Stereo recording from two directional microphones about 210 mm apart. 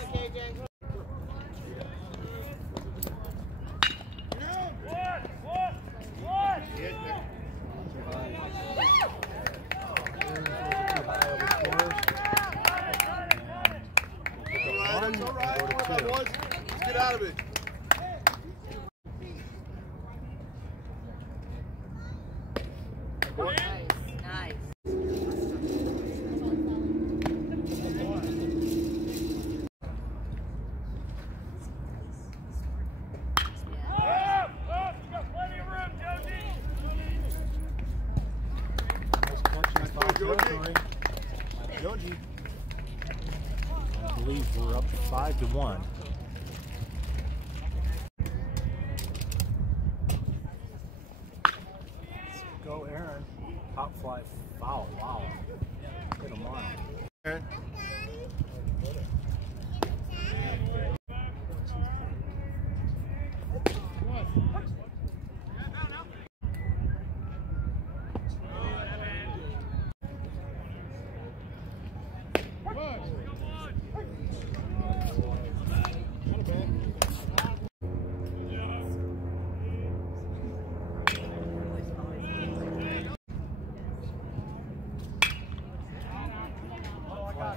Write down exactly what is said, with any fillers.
Joji. I believe we're up five to one. Go, Aaron. Top fly foul. Wow. Hit him wild. Aaron.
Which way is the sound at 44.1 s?
35° right (ahead or behind).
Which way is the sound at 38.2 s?
45° right (ahead or behind).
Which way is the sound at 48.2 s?
40° right (ahead or behind).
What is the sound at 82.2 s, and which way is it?
Vehicle, 40° right (ahead or behind).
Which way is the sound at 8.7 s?
45° left (ahead or behind).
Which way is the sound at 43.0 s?
45° right (ahead or behind).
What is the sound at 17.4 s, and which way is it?
Run, 45° left (ahead or behind).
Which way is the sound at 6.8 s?
40° left (ahead or behind).